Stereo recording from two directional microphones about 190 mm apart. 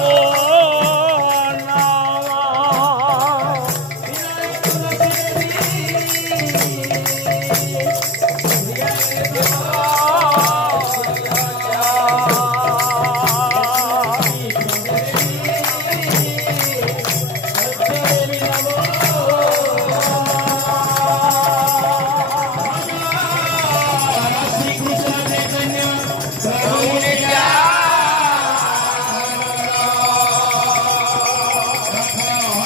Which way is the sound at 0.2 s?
35° right (ahead or behind).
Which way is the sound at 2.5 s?
25° right (ahead or behind).